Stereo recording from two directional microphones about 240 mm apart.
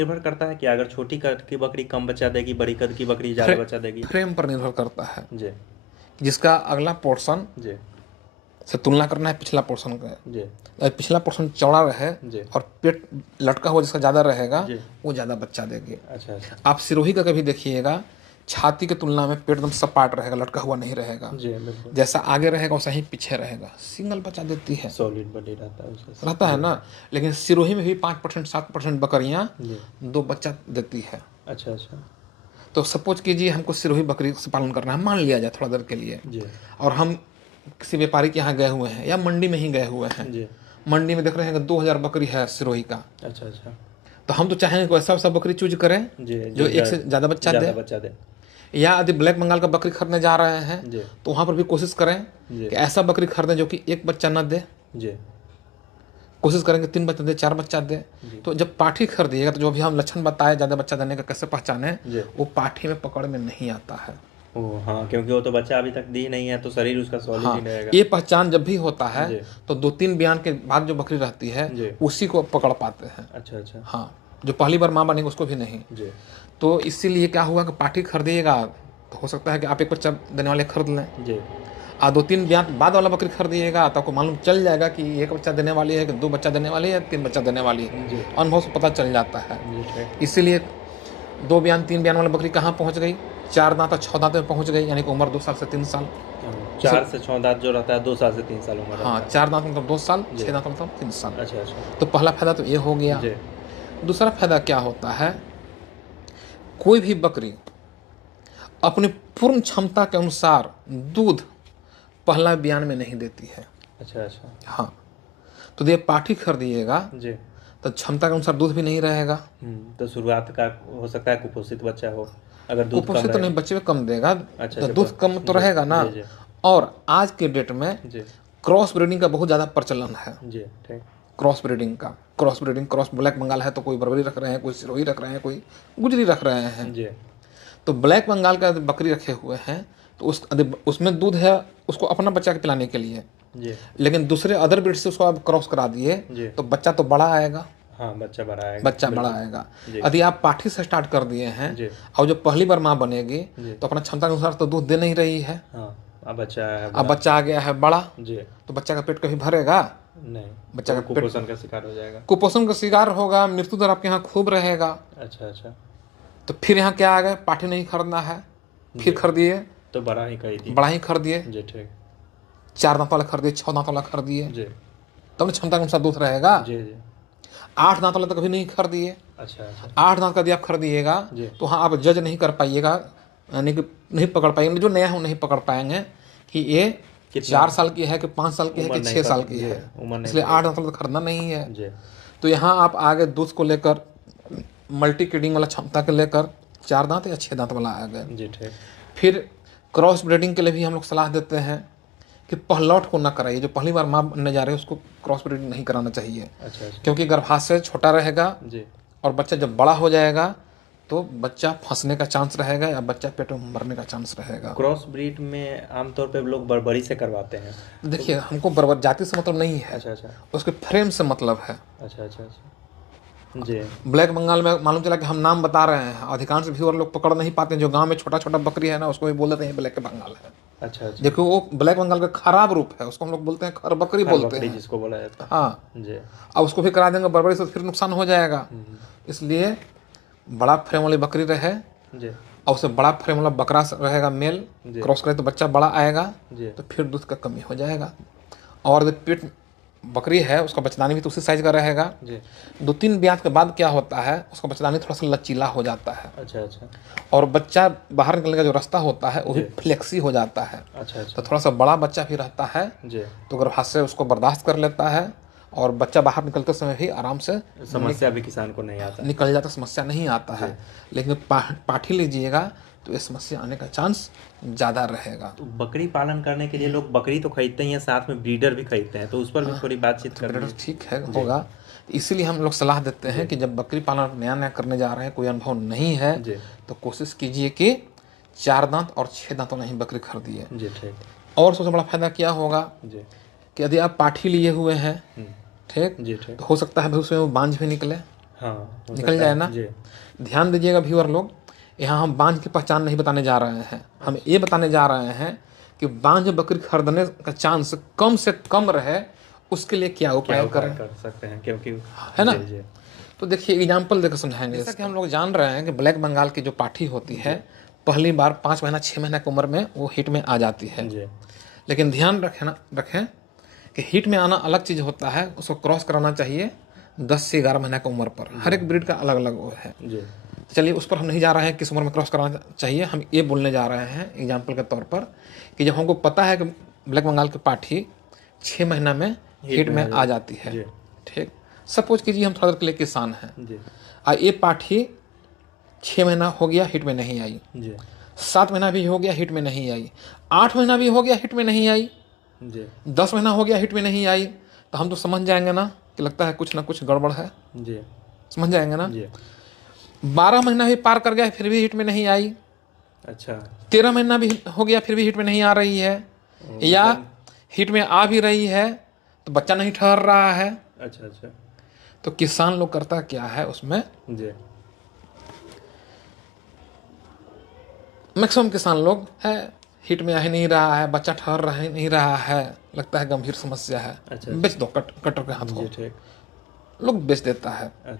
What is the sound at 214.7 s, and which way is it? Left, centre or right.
Speech, right.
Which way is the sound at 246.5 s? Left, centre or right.
Right.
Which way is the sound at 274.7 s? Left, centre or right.
Centre.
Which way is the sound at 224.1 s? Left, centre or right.
Centre.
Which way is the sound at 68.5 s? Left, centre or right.
Right.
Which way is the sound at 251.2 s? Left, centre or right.
Centre.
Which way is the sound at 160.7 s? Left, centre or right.
Centre.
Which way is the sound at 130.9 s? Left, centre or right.
Right.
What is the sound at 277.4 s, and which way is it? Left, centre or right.
Speech, right.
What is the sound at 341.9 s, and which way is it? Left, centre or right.
Speech, right.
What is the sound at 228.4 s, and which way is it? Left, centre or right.
Speech, centre.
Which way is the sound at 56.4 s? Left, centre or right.
Right.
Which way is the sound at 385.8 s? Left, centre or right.
Right.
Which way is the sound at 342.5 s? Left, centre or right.
Centre.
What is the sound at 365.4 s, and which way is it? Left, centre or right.
Speech, centre.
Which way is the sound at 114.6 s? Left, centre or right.
Centre.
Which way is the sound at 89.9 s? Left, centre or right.
Right.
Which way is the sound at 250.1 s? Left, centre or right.
Centre.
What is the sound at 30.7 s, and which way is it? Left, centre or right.
Speech, right.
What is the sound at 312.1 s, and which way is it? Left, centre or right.
Speech, centre.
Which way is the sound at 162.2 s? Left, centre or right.
Right.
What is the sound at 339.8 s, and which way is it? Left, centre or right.
Speech, centre.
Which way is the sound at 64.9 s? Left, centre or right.
Right.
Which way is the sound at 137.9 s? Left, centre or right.
Right.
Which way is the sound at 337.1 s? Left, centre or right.
Right.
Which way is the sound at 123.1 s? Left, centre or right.
Right.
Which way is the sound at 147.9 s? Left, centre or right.
Right.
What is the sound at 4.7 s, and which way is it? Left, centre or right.
A man's voice, right.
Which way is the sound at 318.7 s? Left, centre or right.
Centre.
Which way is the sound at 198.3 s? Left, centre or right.
Right.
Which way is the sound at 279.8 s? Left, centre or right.
Right.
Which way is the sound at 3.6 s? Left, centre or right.
Right.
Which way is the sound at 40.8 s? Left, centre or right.
Right.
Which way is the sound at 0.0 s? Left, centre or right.
Right.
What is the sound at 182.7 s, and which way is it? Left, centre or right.
Speech, centre.